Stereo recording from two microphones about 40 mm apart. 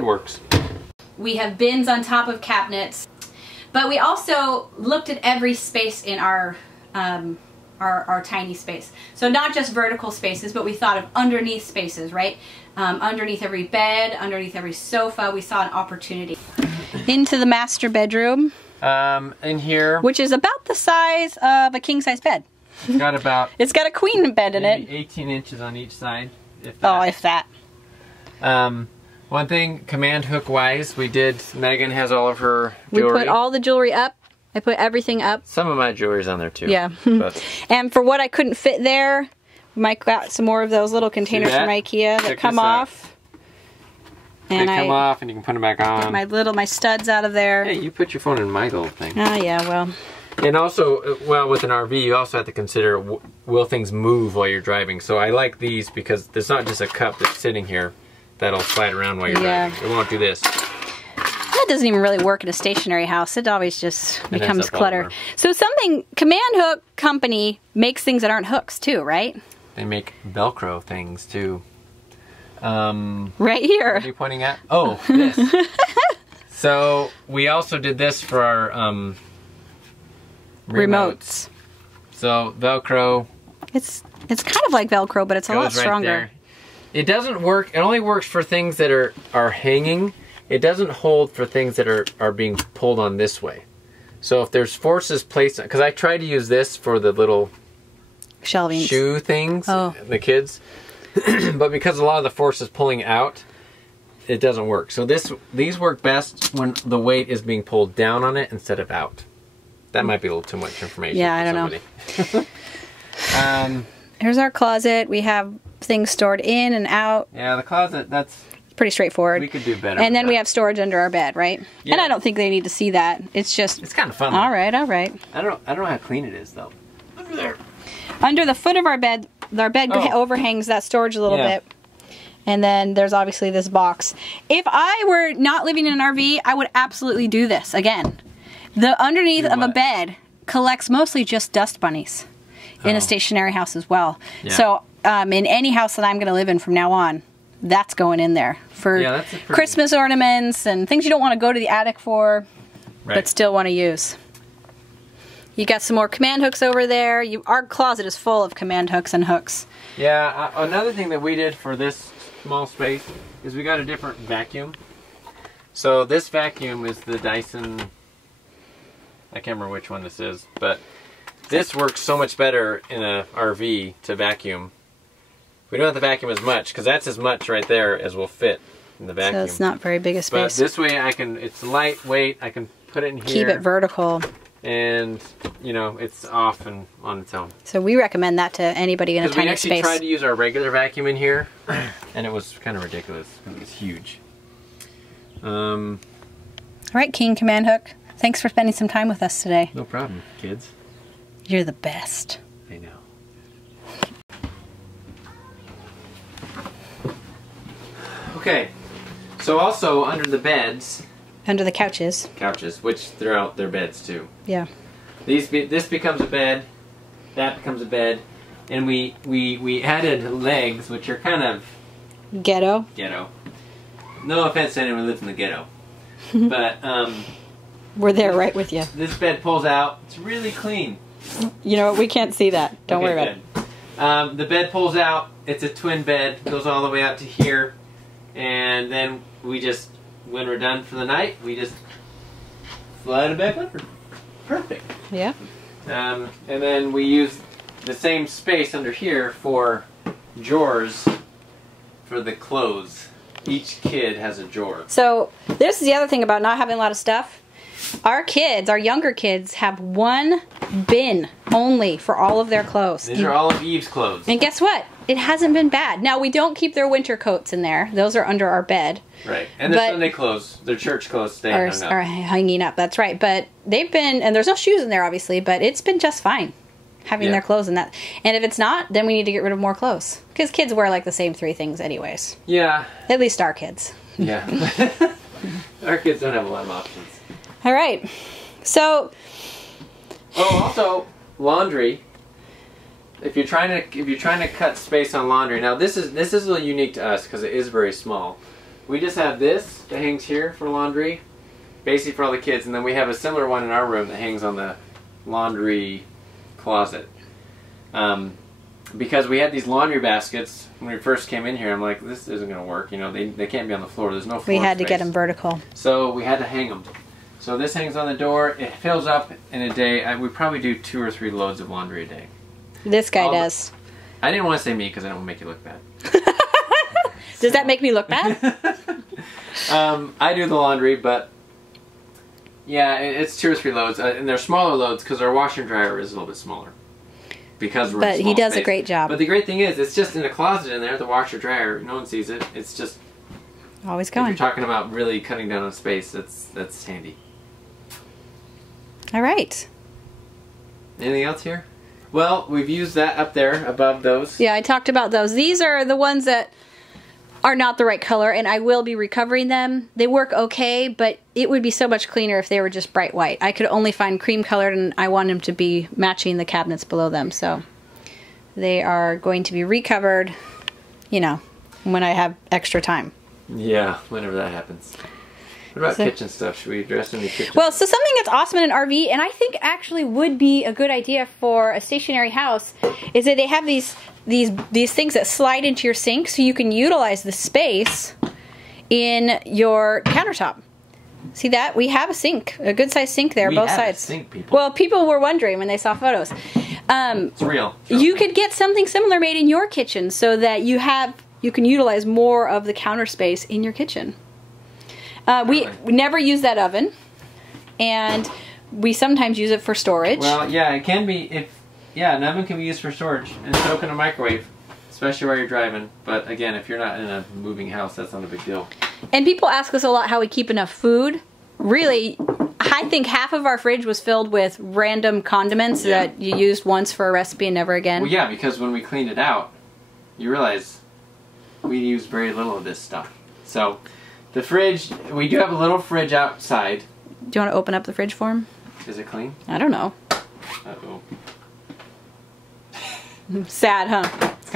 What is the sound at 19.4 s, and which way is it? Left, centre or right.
Speech, left.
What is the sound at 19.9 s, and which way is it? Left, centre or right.
Speech, right.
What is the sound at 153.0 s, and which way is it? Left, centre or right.
Speech, centre.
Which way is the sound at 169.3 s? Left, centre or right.
Left.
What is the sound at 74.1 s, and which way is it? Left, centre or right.
Speech, centre.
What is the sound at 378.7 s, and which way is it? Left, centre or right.
A woman's voice, left.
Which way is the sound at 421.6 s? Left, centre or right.
Right.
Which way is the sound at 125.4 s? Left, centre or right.
Centre.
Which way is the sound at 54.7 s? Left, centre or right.
Left.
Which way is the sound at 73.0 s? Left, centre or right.
Centre.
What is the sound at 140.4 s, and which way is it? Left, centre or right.
A woman's voice, centre.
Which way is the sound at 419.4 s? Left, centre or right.
Right.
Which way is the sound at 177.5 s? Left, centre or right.
Centre.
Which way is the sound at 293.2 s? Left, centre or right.
Centre.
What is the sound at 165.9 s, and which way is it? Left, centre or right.
Speech, centre.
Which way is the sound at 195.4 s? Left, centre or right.
Centre.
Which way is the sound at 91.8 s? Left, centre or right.
Centre.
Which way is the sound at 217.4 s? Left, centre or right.
Centre.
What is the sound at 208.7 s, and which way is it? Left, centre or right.
Speech, centre.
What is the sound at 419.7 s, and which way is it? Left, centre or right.
A woman's voice, right.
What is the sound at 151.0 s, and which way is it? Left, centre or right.
Speech, centre.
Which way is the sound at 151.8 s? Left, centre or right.
Left.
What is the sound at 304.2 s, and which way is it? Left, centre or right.
Speech, centre.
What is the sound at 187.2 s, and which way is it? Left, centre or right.
Speech, centre.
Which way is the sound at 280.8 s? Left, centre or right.
Centre.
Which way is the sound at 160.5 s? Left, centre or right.
Left.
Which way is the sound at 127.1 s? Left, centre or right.
Centre.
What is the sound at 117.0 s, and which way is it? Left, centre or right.
A woman's voice, centre.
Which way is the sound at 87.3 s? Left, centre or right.
Centre.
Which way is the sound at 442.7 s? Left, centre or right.
Centre.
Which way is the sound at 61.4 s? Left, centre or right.
Centre.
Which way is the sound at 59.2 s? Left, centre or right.
Centre.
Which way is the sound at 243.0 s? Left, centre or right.
Centre.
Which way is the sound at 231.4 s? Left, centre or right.
Centre.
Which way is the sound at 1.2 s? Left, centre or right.
Centre.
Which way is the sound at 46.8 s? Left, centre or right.
Centre.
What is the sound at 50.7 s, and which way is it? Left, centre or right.
Speech, centre.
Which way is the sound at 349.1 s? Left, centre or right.
Centre.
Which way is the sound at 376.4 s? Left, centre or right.
Centre.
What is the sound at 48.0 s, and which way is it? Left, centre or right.
Speech, right.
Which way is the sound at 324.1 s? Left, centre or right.
Centre.